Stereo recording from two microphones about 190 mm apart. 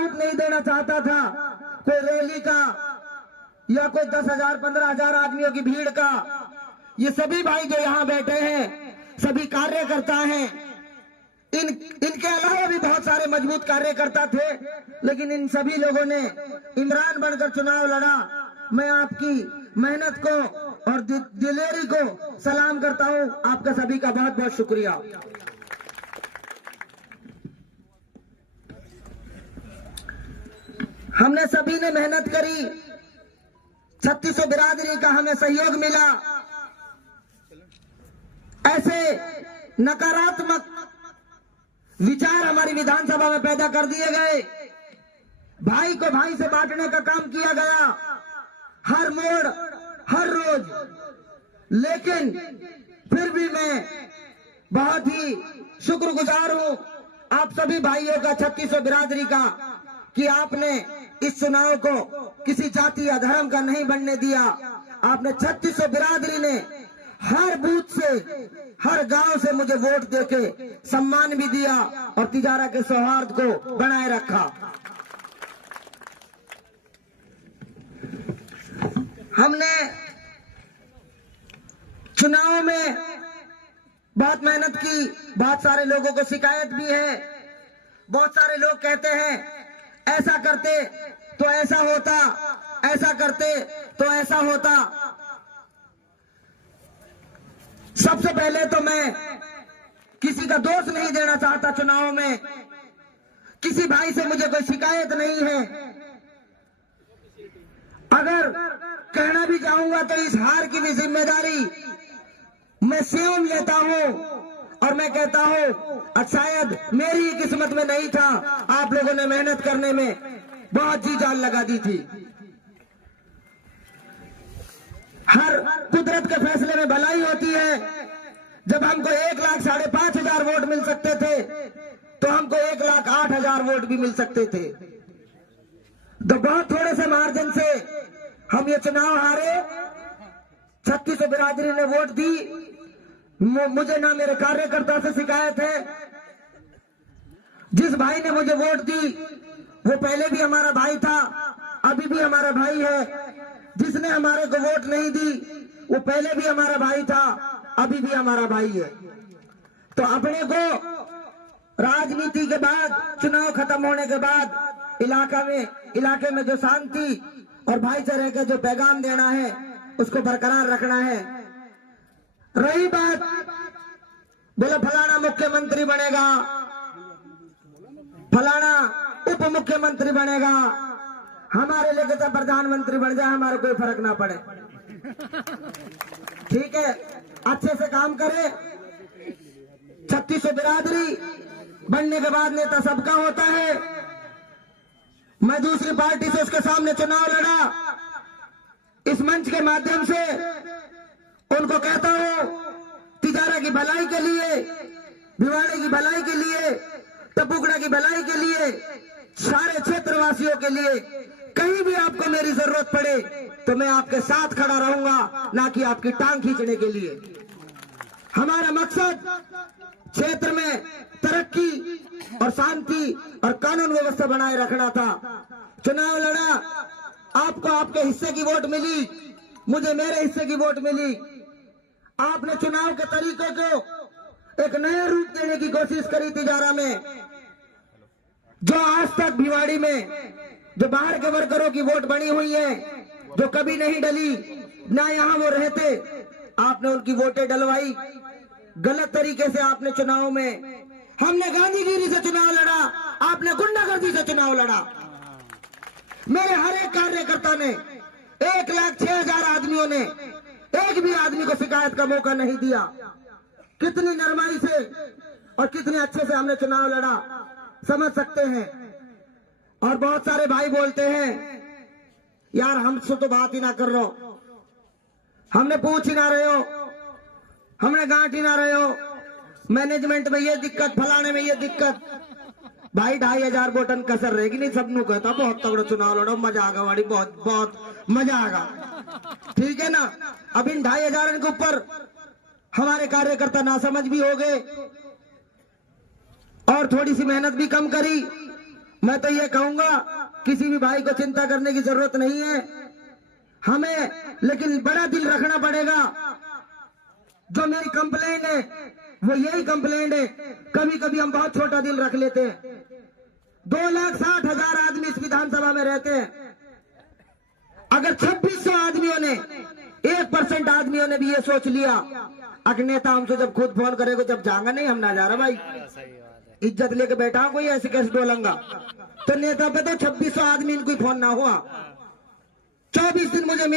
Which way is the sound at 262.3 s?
65° right (ahead or behind).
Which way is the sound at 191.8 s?
65° right (ahead or behind).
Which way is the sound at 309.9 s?
65° right (ahead or behind).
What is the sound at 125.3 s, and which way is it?
A man's voice, 65° right (ahead or behind).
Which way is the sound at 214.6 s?
65° right (ahead or behind).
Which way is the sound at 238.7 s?
70° right (ahead or behind).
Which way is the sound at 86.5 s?
65° right (ahead or behind).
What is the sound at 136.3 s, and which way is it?
A man's voice, 60° right (ahead or behind).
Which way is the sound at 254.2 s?
45° right (ahead or behind).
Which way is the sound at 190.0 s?
75° right (ahead or behind).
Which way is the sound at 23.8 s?
65° right (ahead or behind).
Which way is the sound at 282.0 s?
50° right (ahead or behind).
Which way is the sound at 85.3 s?
50° right (ahead or behind).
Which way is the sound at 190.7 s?
70° right (ahead or behind).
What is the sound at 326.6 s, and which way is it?
A man's voice, 70° right (ahead or behind).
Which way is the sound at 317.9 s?
65° right (ahead or behind).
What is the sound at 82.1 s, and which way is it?
A man's voice, 65° right (ahead or behind).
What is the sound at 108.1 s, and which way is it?
A man's voice, 65° right (ahead or behind).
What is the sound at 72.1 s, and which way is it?
A man's voice, 65° right (ahead or behind).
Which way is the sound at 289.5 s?
70° right (ahead or behind).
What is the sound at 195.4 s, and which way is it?
A man's voice, 70° right (ahead or behind).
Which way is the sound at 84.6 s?
65° right (ahead or behind).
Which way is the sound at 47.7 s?
65° right (ahead or behind).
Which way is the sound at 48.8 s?
65° right (ahead or behind).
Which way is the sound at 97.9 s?
65° right (ahead or behind).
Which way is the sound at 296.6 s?
75° right (ahead or behind).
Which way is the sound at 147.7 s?
60° right (ahead or behind).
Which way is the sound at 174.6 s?
70° right (ahead or behind).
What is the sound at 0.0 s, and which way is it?
A man's voice, 65° right (ahead or behind).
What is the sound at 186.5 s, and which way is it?
A man's voice, 60° right (ahead or behind).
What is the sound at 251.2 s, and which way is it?
A man's voice, 45° right (ahead or behind).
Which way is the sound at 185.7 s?
15° right (ahead or behind).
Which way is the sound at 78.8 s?
60° right (ahead or behind).